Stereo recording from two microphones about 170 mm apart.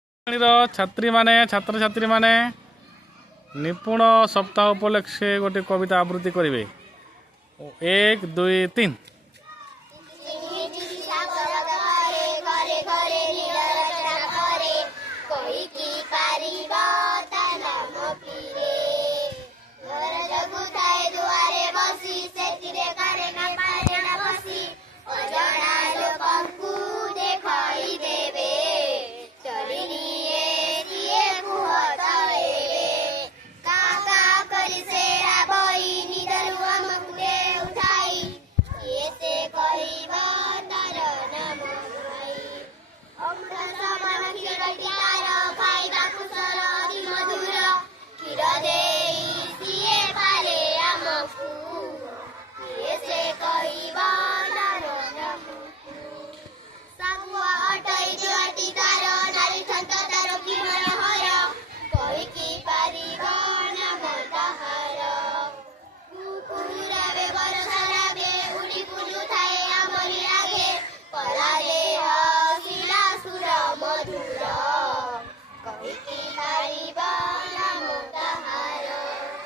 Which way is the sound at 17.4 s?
20° right (ahead or behind).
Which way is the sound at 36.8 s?
20° right (ahead or behind).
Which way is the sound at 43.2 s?
15° right (ahead or behind).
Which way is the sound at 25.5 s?
15° right (ahead or behind).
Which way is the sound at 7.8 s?
Centre (ahead or behind).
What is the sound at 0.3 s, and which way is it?
Speech, centre (ahead or behind).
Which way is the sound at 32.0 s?
20° right (ahead or behind).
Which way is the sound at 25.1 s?
25° right (ahead or behind).